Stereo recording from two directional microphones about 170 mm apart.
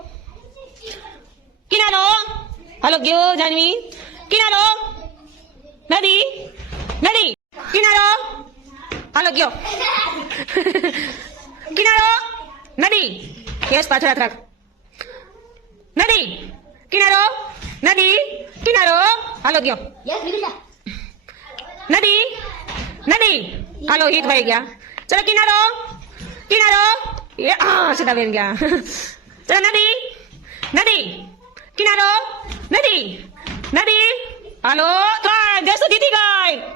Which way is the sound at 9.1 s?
15° right (ahead or behind).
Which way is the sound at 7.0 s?
10° right (ahead or behind).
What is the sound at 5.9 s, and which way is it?
Speech, 10° right (ahead or behind).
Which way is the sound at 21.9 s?
15° right (ahead or behind).